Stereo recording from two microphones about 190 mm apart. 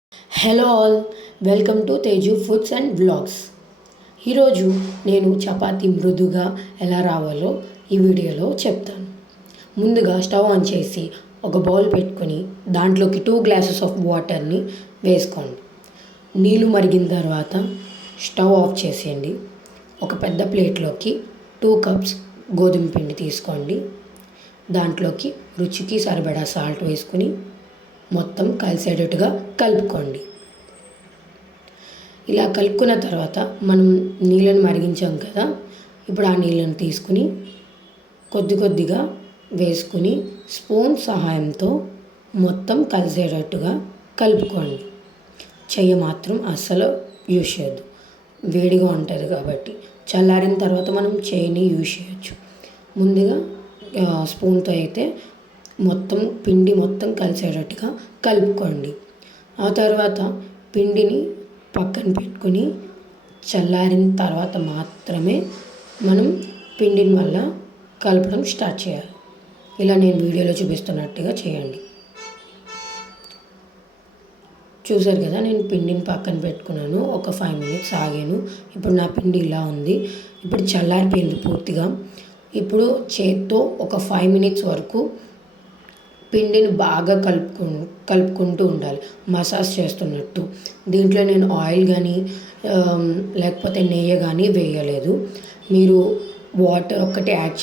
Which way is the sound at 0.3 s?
35° right (ahead or behind).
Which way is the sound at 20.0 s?
45° right (ahead or behind).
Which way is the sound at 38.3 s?
40° right (ahead or behind).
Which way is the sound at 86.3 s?
45° right (ahead or behind).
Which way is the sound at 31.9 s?
45° right (ahead or behind).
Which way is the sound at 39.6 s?
40° right (ahead or behind).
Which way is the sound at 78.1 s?
45° right (ahead or behind).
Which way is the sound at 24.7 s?
45° right (ahead or behind).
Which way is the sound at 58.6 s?
45° right (ahead or behind).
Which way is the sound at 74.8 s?
45° right (ahead or behind).